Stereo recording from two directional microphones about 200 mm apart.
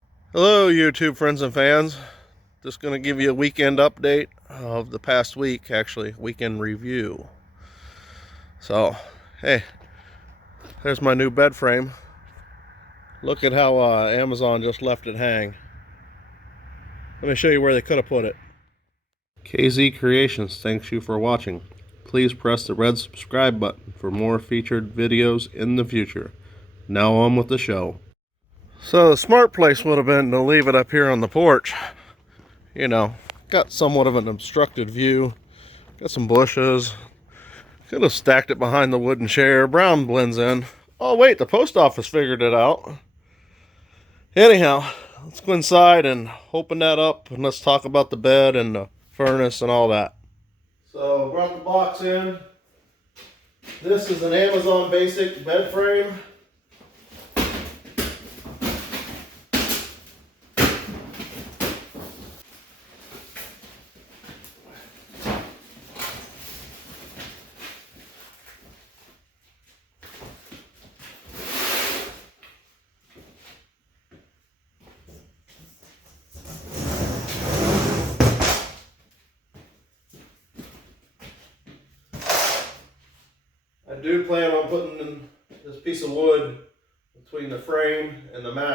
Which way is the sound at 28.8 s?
20° right (ahead or behind).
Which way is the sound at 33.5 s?
25° left (ahead or behind).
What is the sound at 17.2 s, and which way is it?
Speech, 40° left (ahead or behind).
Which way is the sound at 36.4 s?
10° left (ahead or behind).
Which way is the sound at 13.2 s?
25° left (ahead or behind).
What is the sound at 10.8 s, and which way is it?
Speech, 10° left (ahead or behind).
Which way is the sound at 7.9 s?
Centre (ahead or behind).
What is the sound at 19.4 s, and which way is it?
Speech, centre (ahead or behind).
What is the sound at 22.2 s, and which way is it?
Speech, 5° left (ahead or behind).